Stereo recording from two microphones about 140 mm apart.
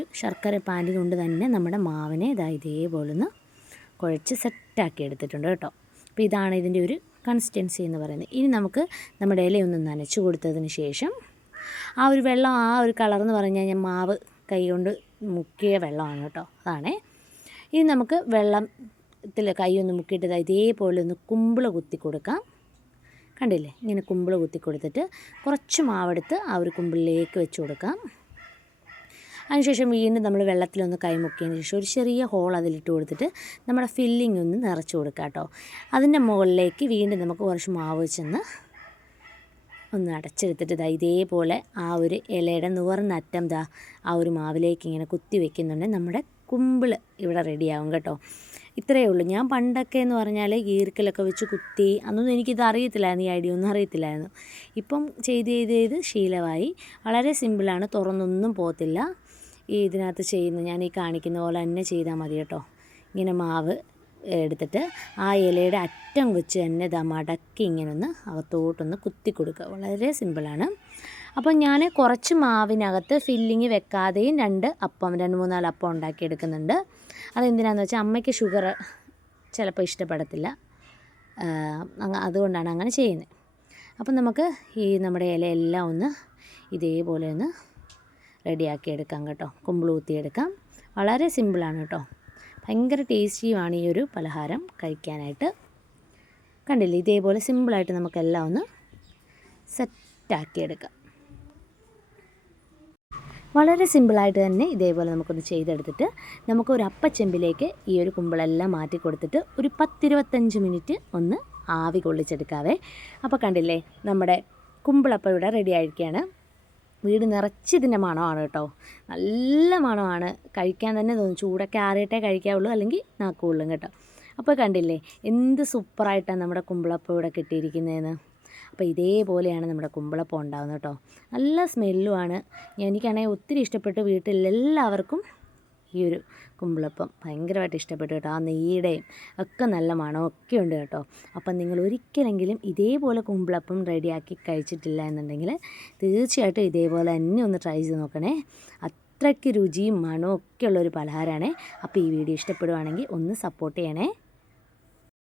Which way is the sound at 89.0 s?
Centre (ahead or behind).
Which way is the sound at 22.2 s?
Centre (ahead or behind).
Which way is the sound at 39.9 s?
Centre (ahead or behind).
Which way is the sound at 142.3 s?
5° right (ahead or behind).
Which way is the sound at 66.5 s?
5° left (ahead or behind).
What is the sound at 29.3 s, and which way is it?
A woman's voice, 5° right (ahead or behind).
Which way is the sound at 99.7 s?
5° right (ahead or behind).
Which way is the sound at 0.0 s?
5° left (ahead or behind).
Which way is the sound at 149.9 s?
5° left (ahead or behind).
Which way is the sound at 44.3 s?
Centre (ahead or behind).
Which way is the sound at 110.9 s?
Centre (ahead or behind).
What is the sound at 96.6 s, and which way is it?
Speech, 5° right (ahead or behind).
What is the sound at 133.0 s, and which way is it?
A woman's voice, centre (ahead or behind).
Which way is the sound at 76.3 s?
Centre (ahead or behind).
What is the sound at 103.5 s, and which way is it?
Speech, 10° left (ahead or behind).